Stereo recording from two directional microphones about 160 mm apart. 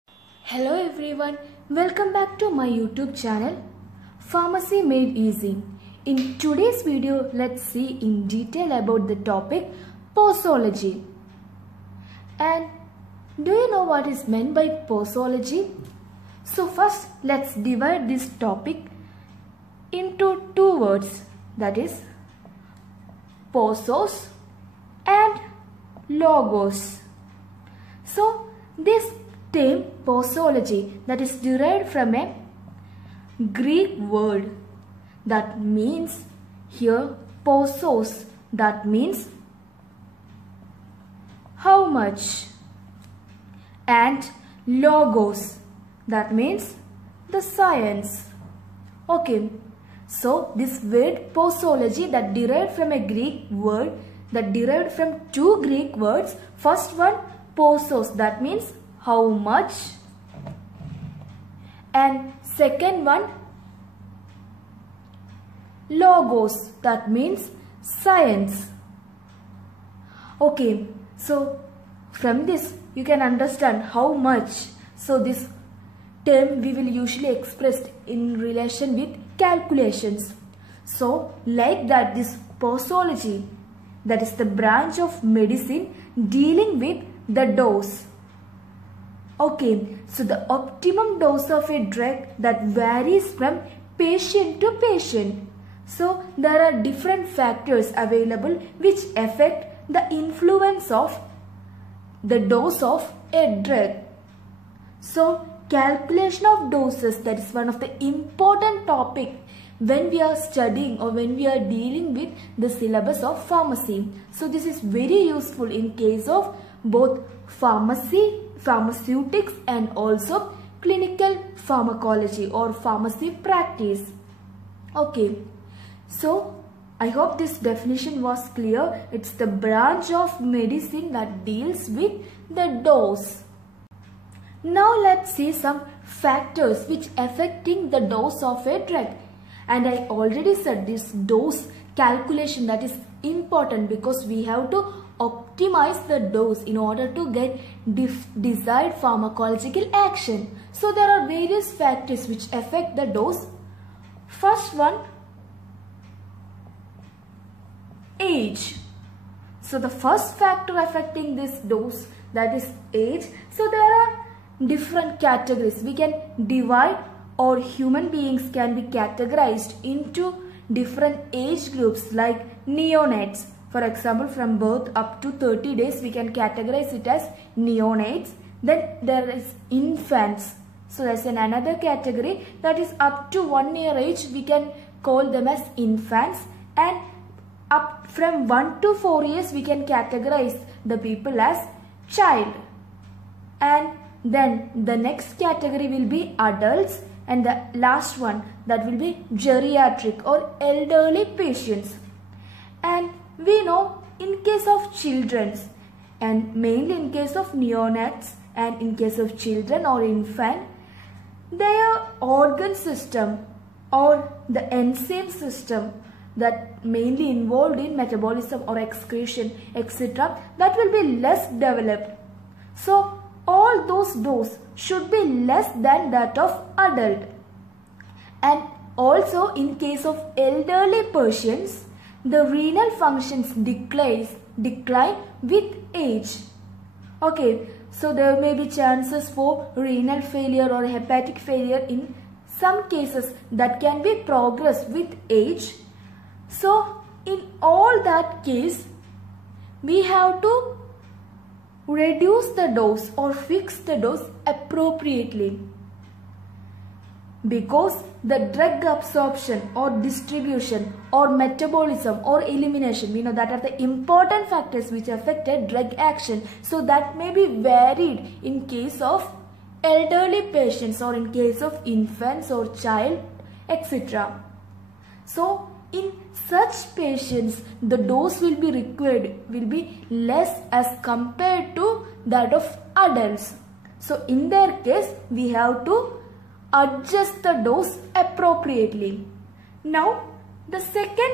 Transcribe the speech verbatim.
Hello everyone, welcome back to my YouTube channel Pharmacy Made Easy. In today's video, let's see in detail about the topic posology. And do you know what is meant by posology? So first, let's divide this topic into two words, that is posos and logos. So this term posology, that is derived from a Greek word that means here posos, that means how much, and logos, that means the science. Okay, so this word posology that derived from a Greek word, that derived from two Greek words. First one posos, that means how much, and second one logos, that means science. Okay, so from this you can understand how much. So this term we will usually express in relation with calculations. So like that, this posology, that is the branch of medicine dealing with the dose. Okay, so the optimum dose of a drug that varies from patient to patient. So there are different factors available which affect the influence of the dose of a drug. So calculation of doses, that is one of the important topic when we are studying or when we are dealing with the syllabus of pharmacy. So this is very useful in case of both pharmacy, pharmaceutics and also clinical pharmacology or pharmacy practice. Okay, so I hope this definition was clear. It's the branch of medicine that deals with the dose. Now let's see some factors which affecting the dose of a drug. And I already said this dose calculation, that is important because we have to optimize the dose in order to get desired pharmacological action. So there are various factors which affect the dose. First one, age. So the first factor affecting this dose, that is age. So there are different categories. We can divide, or human beings can be categorized into different age groups like neonates. For example, from birth up to thirty days, we can categorize it as neonates. Then there is infants. So that's an another category, that is up to one year age, we can call them as infants. And up from one to four years, we can categorize the people as child. And then the next category will be adults. And the last one, that will be geriatric or elderly patients. And we know in case of children, and mainly in case of neonates and in case of children or infant, their organ system or the enzyme system that mainly involved in metabolism or excretion, et cetera, that will be less developed. So all those doses should be less than that of adult. And also in case of elderly patients, the renal functions decline, decline with age. Okay, so there may be chances for renal failure or hepatic failure in some cases that can be progressed with age. So in all that case, we have to reduce the dose or fix the dose appropriately, because the drug absorption or distribution or metabolism or elimination, we know that are the important factors which affect a drug action. So that may be varied in case of elderly patients or in case of infants or child, et cetera. So in such patients, the dose will be required will be less as compared to that of adults. So in their case, we have to adjust the dose appropriately. Now the second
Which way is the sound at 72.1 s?
20° right (ahead or behind).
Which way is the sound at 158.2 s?
10° right (ahead or behind).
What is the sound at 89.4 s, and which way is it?
A woman's voice, 15° right (ahead or behind).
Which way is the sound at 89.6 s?
20° right (ahead or behind).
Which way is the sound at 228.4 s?
20° right (ahead or behind).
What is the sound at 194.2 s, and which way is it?
A woman's voice, 20° right (ahead or behind).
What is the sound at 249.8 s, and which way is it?
Speech, 30° right (ahead or behind).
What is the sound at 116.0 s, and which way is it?
A woman's voice, 35° right (ahead or behind).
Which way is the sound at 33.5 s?
5° right (ahead or behind).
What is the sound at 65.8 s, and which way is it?
A woman's voice, 25° right (ahead or behind).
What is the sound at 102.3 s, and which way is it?
Speech, 20° right (ahead or behind).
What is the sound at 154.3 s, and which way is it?
Speech, 5° right (ahead or behind).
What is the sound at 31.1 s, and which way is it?
A woman's voice, 5° right (ahead or behind).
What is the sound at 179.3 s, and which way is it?
A woman's voice, 20° right (ahead or behind).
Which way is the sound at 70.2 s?
25° right (ahead or behind).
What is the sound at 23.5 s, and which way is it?
A woman's voice, 10° right (ahead or behind).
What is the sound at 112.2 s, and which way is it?
A woman's voice, 30° right (ahead or behind).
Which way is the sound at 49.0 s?
10° right (ahead or behind).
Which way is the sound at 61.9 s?
15° right (ahead or behind).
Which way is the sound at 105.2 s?
25° right (ahead or behind).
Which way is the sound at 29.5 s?
20° right (ahead or behind).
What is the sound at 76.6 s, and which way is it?
A woman's voice, 20° right (ahead or behind).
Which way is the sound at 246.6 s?
15° right (ahead or behind).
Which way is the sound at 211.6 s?
20° right (ahead or behind).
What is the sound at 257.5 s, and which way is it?
A woman's voice, 15° right (ahead or behind).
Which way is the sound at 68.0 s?
25° right (ahead or behind).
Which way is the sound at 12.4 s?
20° right (ahead or behind).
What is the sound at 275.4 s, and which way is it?
A woman's voice, 20° right (ahead or behind).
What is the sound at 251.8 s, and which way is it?
A woman's voice, 20° right (ahead or behind).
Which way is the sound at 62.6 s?
35° right (ahead or behind).